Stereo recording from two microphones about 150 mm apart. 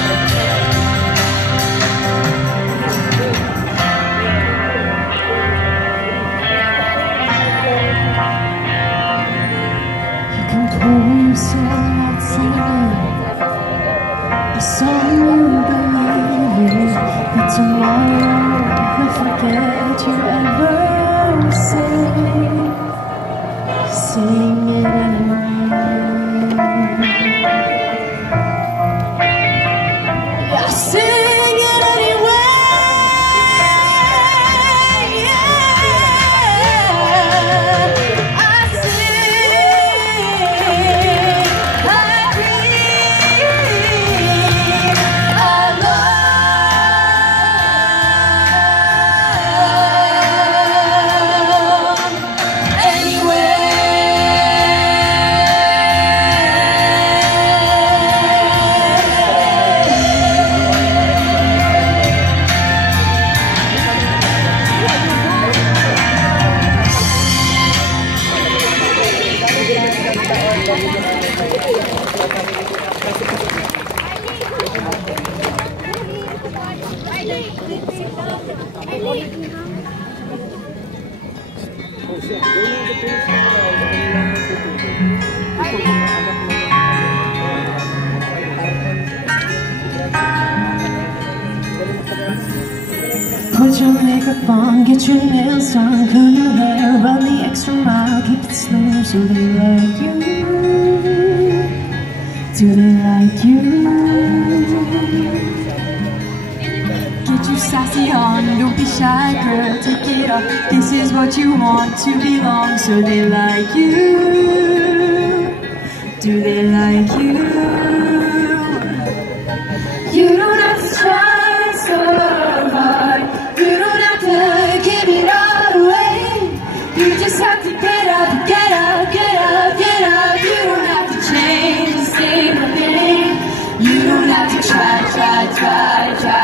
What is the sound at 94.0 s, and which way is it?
Music, 20° right (ahead or behind).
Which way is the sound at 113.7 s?
25° right (ahead or behind).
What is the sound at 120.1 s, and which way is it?
Music, 15° right (ahead or behind).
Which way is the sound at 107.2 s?
25° right (ahead or behind).